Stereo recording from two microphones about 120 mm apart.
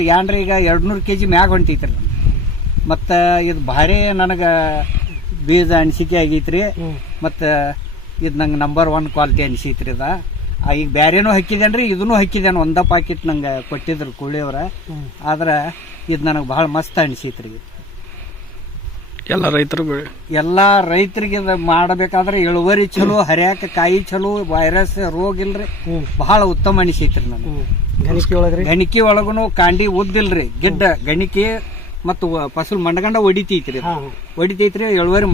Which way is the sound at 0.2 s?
55° left (ahead or behind).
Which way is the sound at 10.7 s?
70° left (ahead or behind).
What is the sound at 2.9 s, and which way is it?
A man's voice, 60° left (ahead or behind).